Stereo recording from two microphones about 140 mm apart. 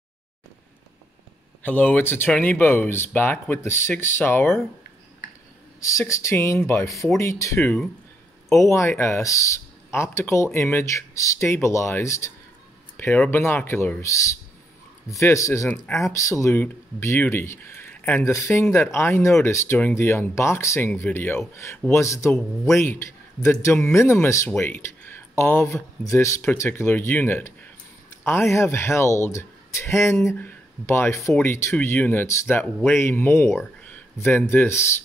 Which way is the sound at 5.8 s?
20° left (ahead or behind).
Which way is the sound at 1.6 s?
10° left (ahead or behind).